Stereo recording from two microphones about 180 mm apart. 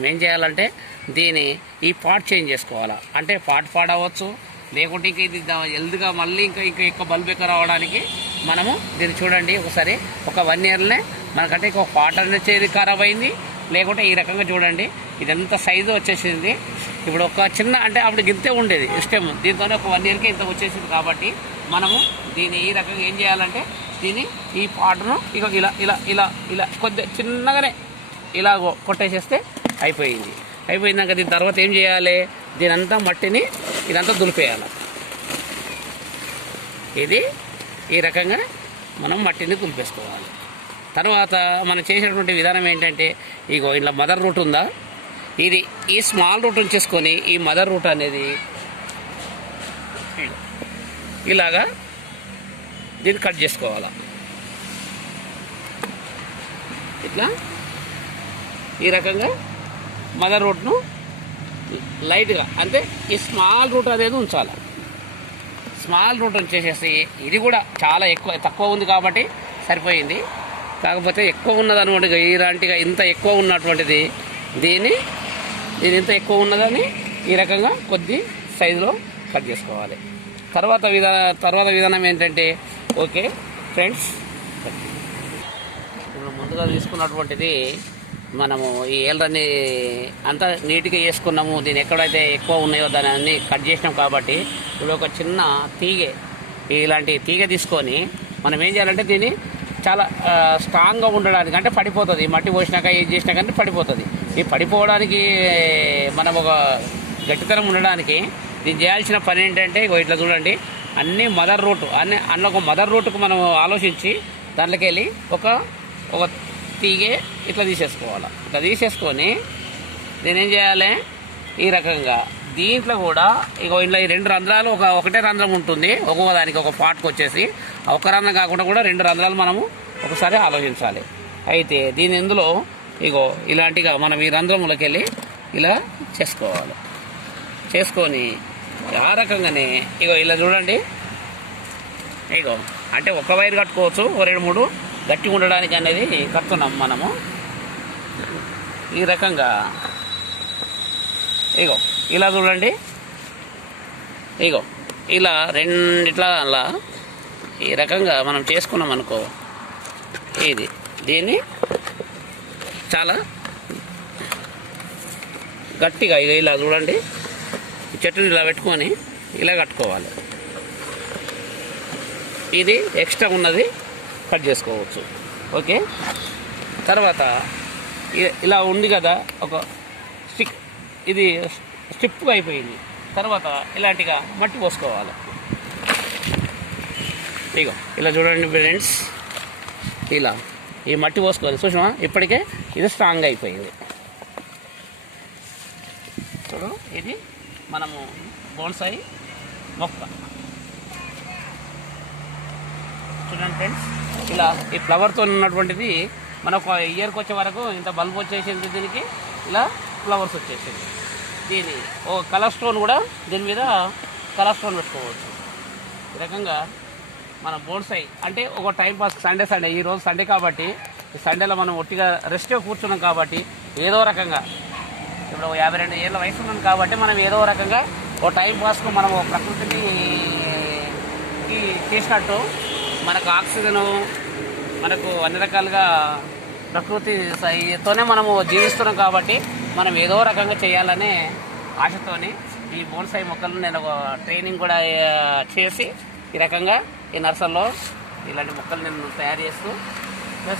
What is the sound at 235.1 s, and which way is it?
Speech, 15° right (ahead or behind).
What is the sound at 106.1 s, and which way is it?
Speech, 50° right (ahead or behind).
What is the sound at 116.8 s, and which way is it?
Speech, 60° right (ahead or behind).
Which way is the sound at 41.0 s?
65° right (ahead or behind).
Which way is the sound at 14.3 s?
50° right (ahead or behind).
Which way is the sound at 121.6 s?
45° right (ahead or behind).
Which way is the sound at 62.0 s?
45° right (ahead or behind).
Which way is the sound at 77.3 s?
75° right (ahead or behind).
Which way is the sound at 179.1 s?
25° right (ahead or behind).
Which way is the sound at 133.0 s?
80° right.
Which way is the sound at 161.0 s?
55° right (ahead or behind).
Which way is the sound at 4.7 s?
60° right (ahead or behind).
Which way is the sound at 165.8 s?
65° right (ahead or behind).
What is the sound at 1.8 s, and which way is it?
Speech, 80° right.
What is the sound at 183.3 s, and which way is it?
Speech, 65° right (ahead or behind).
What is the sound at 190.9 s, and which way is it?
Speech, 90° right.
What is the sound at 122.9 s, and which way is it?
Speech, 35° right (ahead or behind).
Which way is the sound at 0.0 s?
80° right.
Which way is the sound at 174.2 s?
50° right (ahead or behind).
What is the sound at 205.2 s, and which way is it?
Speech, 70° right (ahead or behind).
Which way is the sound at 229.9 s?
20° right (ahead or behind).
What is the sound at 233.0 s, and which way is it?
Speech, 25° right (ahead or behind).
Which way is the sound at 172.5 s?
65° right (ahead or behind).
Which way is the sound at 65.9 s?
50° right (ahead or behind).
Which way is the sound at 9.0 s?
65° right (ahead or behind).